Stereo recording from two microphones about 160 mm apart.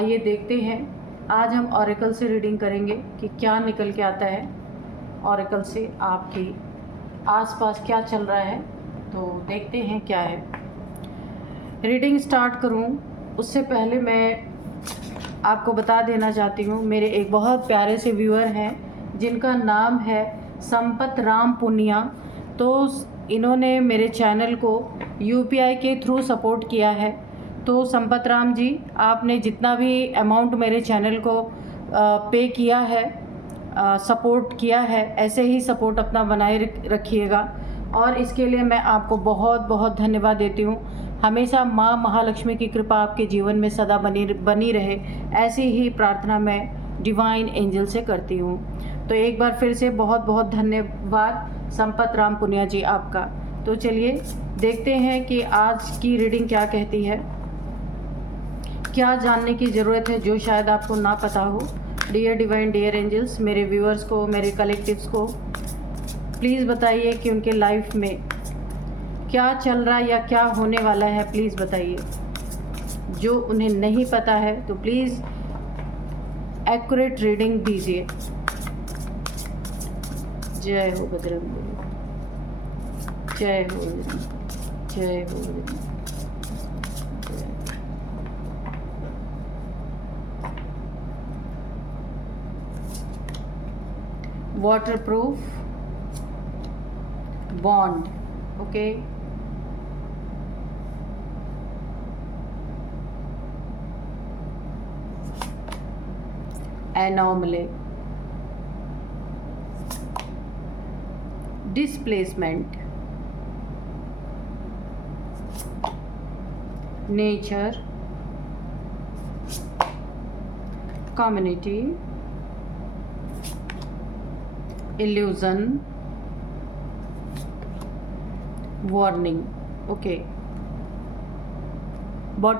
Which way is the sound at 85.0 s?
55° right (ahead or behind).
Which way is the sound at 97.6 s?
65° right (ahead or behind).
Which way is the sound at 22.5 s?
45° right (ahead or behind).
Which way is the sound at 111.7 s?
60° right (ahead or behind).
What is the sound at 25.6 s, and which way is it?
A woman's voice, 40° right (ahead or behind).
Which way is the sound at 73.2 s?
55° right (ahead or behind).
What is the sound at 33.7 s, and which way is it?
A woman's voice, 50° right (ahead or behind).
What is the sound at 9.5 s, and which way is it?
A woman's voice, 60° right (ahead or behind).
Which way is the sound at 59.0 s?
55° right (ahead or behind).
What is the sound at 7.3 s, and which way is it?
A woman's voice, 60° right (ahead or behind).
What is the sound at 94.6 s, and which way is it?
A woman's voice, 60° right (ahead or behind).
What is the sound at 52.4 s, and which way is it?
A woman's voice, 40° right (ahead or behind).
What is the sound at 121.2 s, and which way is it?
A woman's voice, 65° right (ahead or behind).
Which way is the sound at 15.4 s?
60° right (ahead or behind).